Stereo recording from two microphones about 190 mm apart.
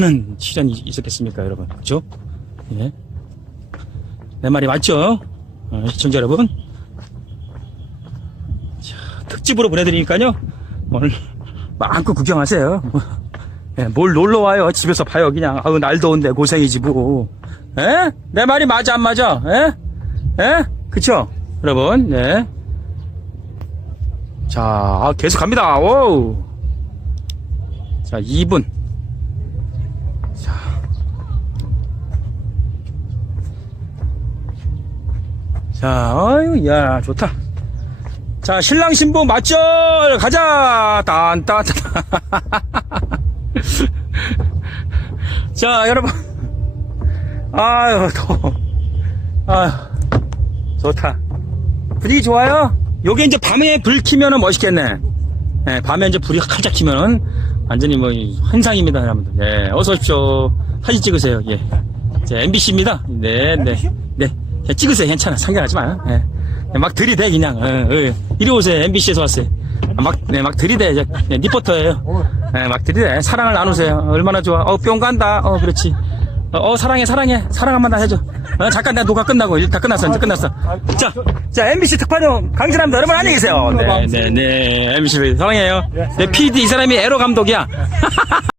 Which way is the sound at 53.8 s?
25° right (ahead or behind).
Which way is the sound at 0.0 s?
35° right (ahead or behind).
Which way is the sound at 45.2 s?
25° right (ahead or behind).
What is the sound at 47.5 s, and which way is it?
A man's voice, 15° right (ahead or behind).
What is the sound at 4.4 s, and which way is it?
A man's voice, 30° right (ahead or behind).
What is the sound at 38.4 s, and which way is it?
A man's voice, 15° right (ahead or behind).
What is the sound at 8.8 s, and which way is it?
Speech, 35° right (ahead or behind).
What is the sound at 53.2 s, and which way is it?
A man's voice, 45° right (ahead or behind).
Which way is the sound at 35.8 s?
5° right (ahead or behind).